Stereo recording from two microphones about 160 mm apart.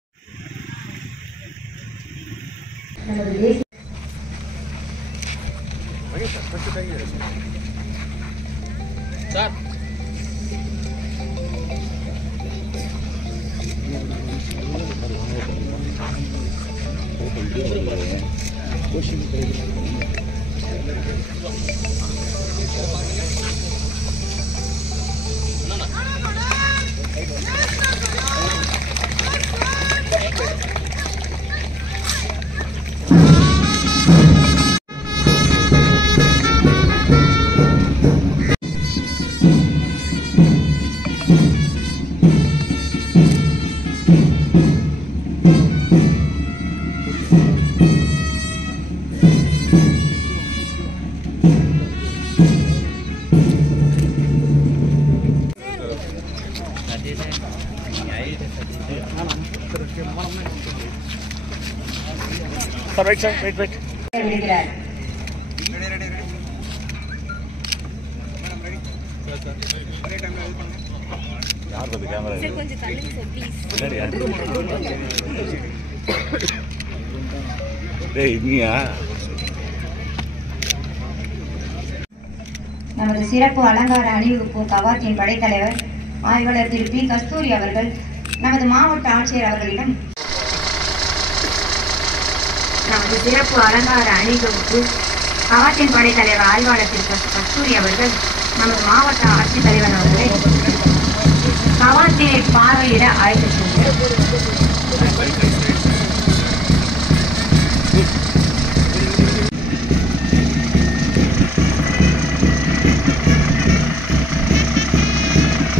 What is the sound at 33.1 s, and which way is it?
Music, 20° right (ahead or behind).